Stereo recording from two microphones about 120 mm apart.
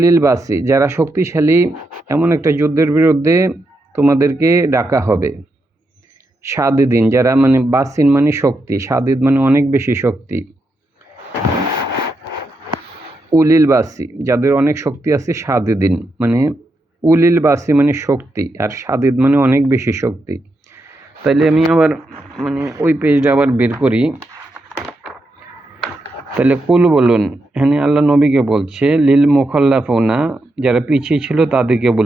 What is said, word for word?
লিলবাসি, যারা শক্তিশালী এমন একটা যুদ্ধের বিরুদ্ধে তোমাদেরকে ডাকা হবে। শাদিদিন, যারা মানে বাসিন মানে শক্তি, শাদিদ মানে অনেক বেশি শক্তি। উলিল বাসি, যাদের অনেক শক্তি আছে, শাদিদিন মানে উলিল বাসি মানে শক্তি, আর শাদিদ মানে অনেক বেশি শক্তি। তাইলে আমি আবার মানে ওই পেজটা আবার বের করি। তাহলে কুল বলুন, এখানে আল্লাহ নবীকে বলছে, লিল মুখাল্লাফুনা, যারা পিছিয়ে ছিল তাদেরকে বল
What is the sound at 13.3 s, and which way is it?
Speech, 25° right (ahead or behind).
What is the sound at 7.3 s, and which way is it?
Speech, 15° right (ahead or behind).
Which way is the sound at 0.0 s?
25° right (ahead or behind).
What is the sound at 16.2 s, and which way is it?
Speech, 20° right (ahead or behind).